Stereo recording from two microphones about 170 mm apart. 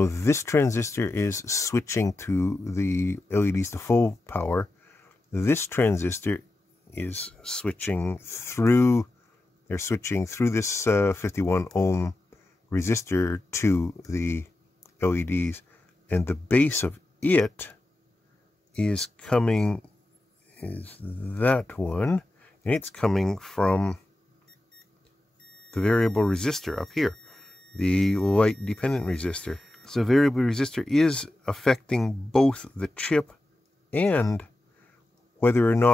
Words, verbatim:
So this transistor is switching to the L E Ds to full power. This transistor is switching through, they're switching through this uh, fifty-one ohm resistor to the L E Ds, and the base of it is coming, is that one, and it's coming from the variable resistor up here, the light dependent resistor. So variable resistor is affecting both the chip and whether or not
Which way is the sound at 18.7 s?
5° left (ahead or behind).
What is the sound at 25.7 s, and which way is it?
Speech, 5° left (ahead or behind).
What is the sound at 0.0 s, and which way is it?
Speech, 15° left (ahead or behind).